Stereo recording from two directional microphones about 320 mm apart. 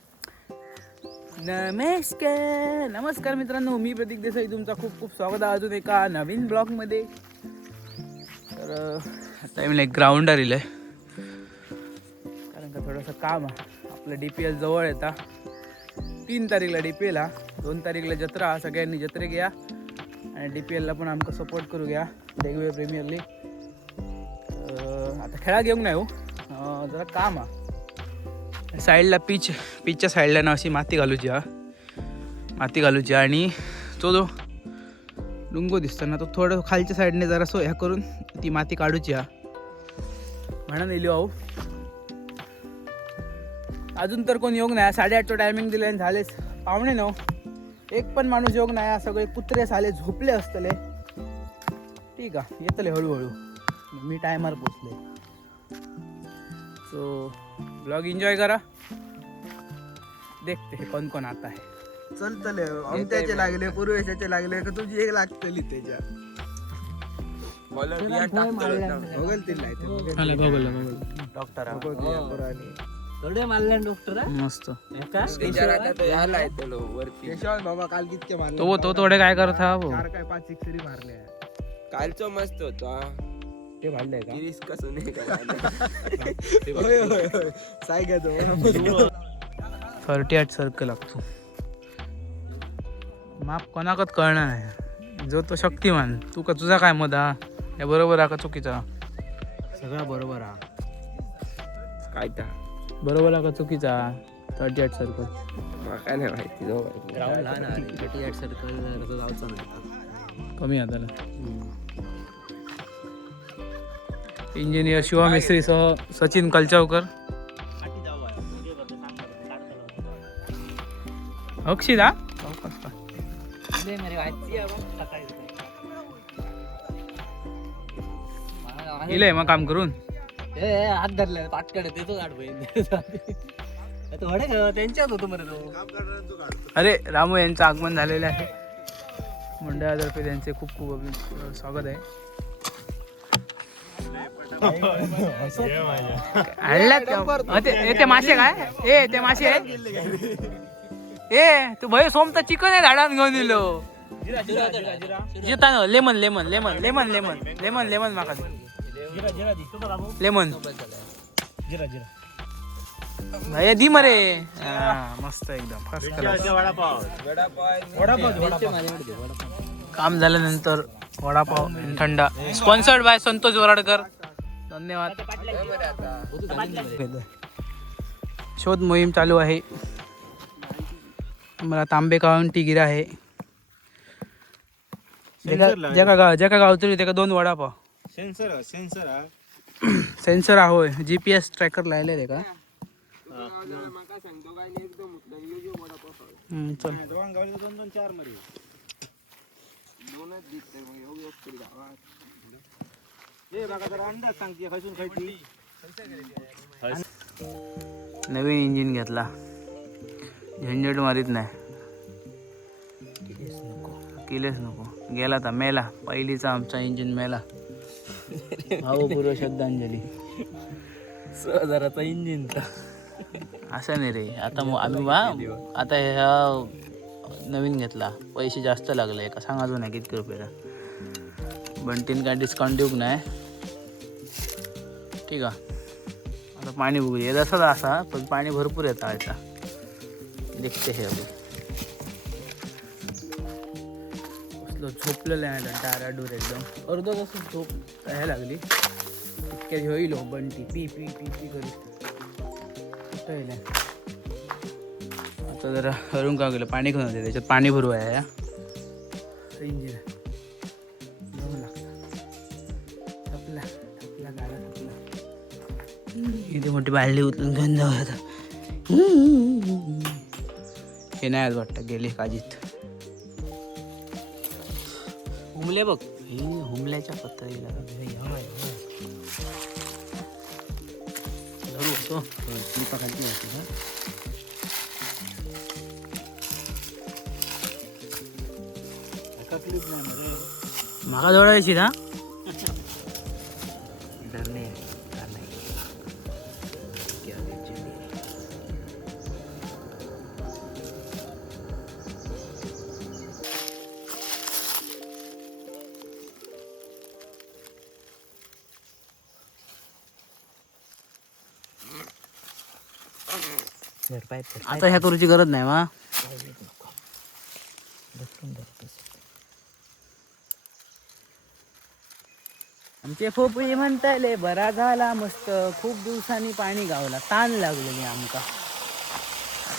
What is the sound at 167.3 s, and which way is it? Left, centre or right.
Speech, left.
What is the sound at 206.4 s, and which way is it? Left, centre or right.
Speech, left.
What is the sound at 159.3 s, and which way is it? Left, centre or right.
Speech, left.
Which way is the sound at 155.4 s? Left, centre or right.
Centre.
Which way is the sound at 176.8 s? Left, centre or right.
Centre.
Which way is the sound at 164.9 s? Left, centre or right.
Centre.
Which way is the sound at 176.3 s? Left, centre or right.
Left.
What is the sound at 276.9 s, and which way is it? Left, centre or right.
Speech, centre.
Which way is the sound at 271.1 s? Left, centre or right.
Centre.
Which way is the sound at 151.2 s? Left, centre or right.
Centre.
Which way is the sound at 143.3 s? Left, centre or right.
Centre.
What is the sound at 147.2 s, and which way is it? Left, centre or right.
Speech, centre.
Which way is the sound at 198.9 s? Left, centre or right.
Left.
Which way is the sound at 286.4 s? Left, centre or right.
Right.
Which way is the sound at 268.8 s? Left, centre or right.
Centre.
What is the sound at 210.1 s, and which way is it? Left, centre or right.
Music, centre.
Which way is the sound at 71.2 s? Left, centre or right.
Centre.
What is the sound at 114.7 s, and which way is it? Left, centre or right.
Speech, centre.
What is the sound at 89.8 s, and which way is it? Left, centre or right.
Speech, centre.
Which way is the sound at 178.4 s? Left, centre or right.
Centre.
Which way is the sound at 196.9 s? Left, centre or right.
Left.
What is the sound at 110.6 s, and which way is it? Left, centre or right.
Speech, centre.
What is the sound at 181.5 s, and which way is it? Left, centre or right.
Speech, centre.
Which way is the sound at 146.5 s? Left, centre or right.
Centre.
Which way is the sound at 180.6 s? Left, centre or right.
Centre.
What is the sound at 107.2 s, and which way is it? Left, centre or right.
Speech, right.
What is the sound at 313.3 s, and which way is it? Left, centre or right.
Zipper, centre.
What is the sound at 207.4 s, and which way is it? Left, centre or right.
Speech, centre.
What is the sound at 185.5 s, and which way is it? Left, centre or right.
Speech, centre.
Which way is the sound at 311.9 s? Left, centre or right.
Centre.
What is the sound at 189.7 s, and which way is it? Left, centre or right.
Speech, centre.